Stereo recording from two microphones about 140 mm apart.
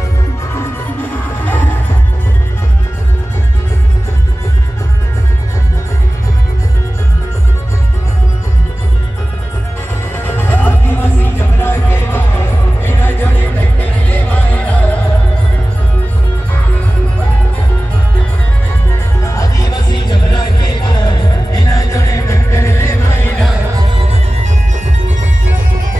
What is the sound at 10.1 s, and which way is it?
Music, 15° left (ahead or behind).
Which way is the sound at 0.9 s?
15° left (ahead or behind).